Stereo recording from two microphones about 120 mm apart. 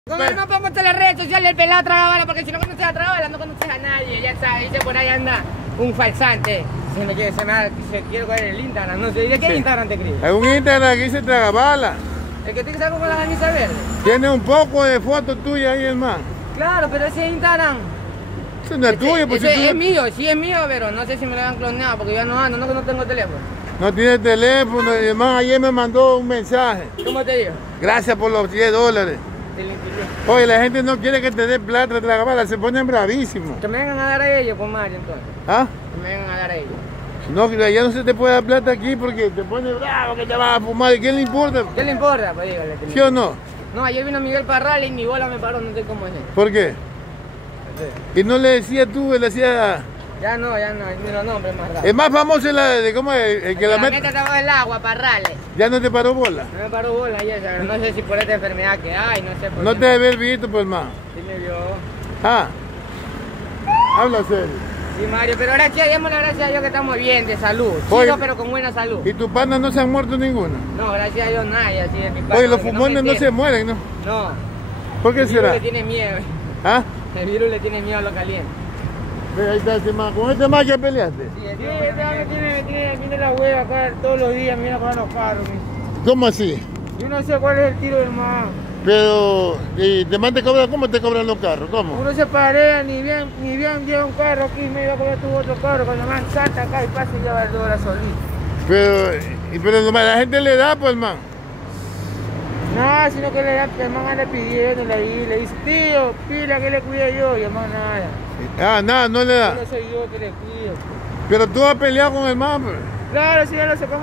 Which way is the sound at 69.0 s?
10° left (ahead or behind).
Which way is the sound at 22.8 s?
45° right (ahead or behind).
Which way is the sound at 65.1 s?
50° right (ahead or behind).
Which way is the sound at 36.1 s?
45° right (ahead or behind).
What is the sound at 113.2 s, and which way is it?
Speech, 45° right (ahead or behind).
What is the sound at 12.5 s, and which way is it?
Speech, 45° right (ahead or behind).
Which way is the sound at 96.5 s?
20° right (ahead or behind).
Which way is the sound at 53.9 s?
50° right (ahead or behind).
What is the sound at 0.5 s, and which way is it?
Speech, 65° right (ahead or behind).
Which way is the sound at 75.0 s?
15° left (ahead or behind).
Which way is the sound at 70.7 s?
55° right (ahead or behind).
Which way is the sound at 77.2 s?
50° right (ahead or behind).